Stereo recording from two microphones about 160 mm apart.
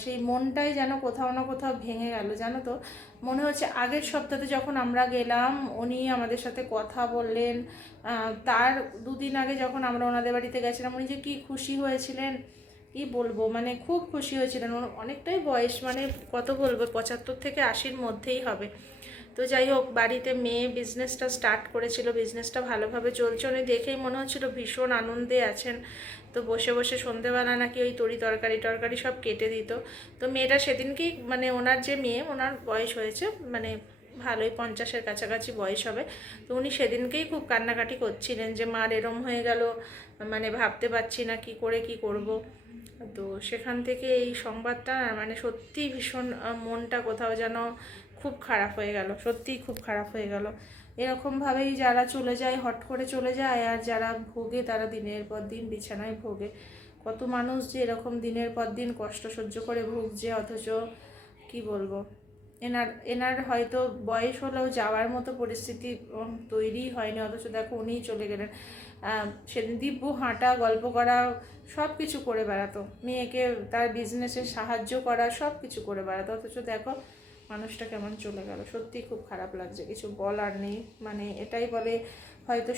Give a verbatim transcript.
সেই মনটাই যেন কোথাও না কোথাও ভেঙে গেল জানো তো। মনে হচ্ছে আগের সপ্তাহে যখন আমরা গেলাম উনি আমাদের সাথে কথা বললেন, তার দুদিন আগে যখন আমরা ওনাদের বাড়িতে গেছিলাম উনি যে কী খুশি হয়েছিলেন কি বলবো, মানে খুব খুশি হয়েছিলেন। অনেকটাই বয়স, মানে কত বলবো, পঁচাত্তর থেকে আশির মধ্যেই হবে। তো যাই হোক, বাড়িতে মেয়ে বিজনেসটা স্টার্ট করেছিল, বিজনেসটা ভালোভাবে চলছে, উনি দেখেই মনে হচ্ছিলো ভীষণ আনন্দে আছেন। তো বসে বসে সন্ধেবেলা নাকি ওই তরি তরকারি টরকারি সব কেটে দিত। তো মেয়েটা সেদিনকেই, মানে ওনার যে মেয়ে, ওনার বয়স হয়েছে মানে ভালোই পঞ্চাশের কাছাকাছি বয়স হবে। তো উনি সেদিনকেই খুব কান্নাকাটি করছিলেন যে মার এরম হয়ে গেল, মানে ভাবতে পারছি না কি করে কি করব। তো সেখান থেকে এই সংবাদটা মানে সত্যি ভীষণ মনটা কোথাও যেন খুব খারাপ হয়ে গেল, সত্যিই খুব খারাপ হয়ে গেল। এরকমভাবেই যারা চলে যায় হট করে চলে যায়, আর যারা ভোগে তারা দিনের পর দিন বিছানায় ভোগে। কত মানুষ যে এরকম দিনের পর দিন কষ্ট সহ্য করে ভুগছে, অথচ কি বলবো, এনার এনার হয়তো বয়স হলেও যাওয়ার মতো পরিস্থিতি তৈরি হয়নি, অথচ দেখো উনিই চলে গেলেন। সেদিন দিব্য হাঁটা, গল্প করা, সব কিছু করে বেড়াতো, মেয়েকে তার বিজনেসে সাহায্য করা, সব কিছু করে বেড়াতো, অথচ দেখো মানুষটা কেমন চলে গেল। সত্যি খুব খারাপ লাগছে, কিছু বলার নেই। মানে এটাই বলে হয়তো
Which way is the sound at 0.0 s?
15° left (ahead or behind).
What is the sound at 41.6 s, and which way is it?
A woman's voice, 10° left (ahead or behind).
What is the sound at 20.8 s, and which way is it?
A woman's voice, 5° left (ahead or behind).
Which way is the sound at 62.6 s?
10° left (ahead or behind).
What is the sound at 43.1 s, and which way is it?
A woman's voice, 10° left (ahead or behind).